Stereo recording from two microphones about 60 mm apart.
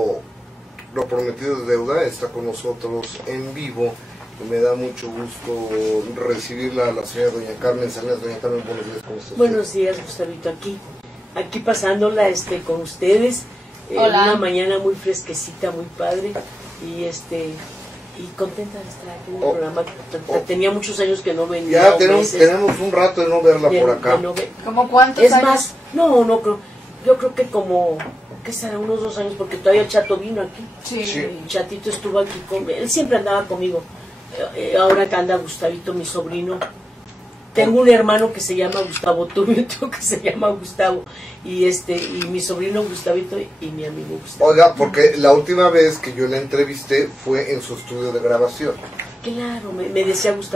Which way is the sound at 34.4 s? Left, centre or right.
Centre.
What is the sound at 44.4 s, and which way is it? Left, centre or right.
A woman's voice, centre.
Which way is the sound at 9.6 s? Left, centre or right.
Centre.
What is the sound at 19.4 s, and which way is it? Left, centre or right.
Speech, centre.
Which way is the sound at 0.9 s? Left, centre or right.
Centre.